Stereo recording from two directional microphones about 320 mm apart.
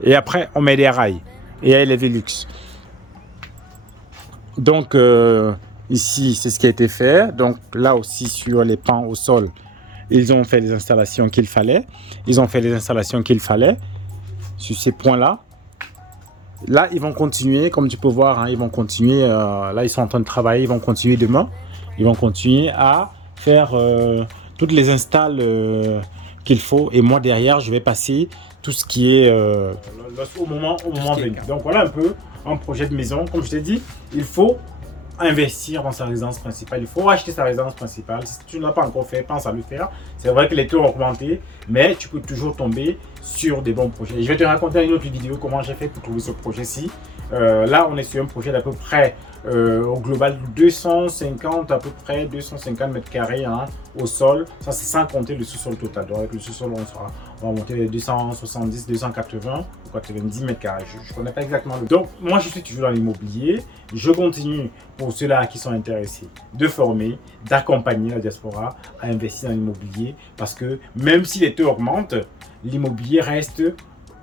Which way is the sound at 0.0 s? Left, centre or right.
Centre.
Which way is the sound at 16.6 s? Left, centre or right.
Centre.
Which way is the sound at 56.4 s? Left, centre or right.
Centre.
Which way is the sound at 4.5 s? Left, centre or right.
Centre.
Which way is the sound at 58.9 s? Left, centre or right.
Centre.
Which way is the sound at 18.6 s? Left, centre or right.
Centre.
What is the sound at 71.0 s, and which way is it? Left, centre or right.
Speech, centre.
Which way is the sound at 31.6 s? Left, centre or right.
Centre.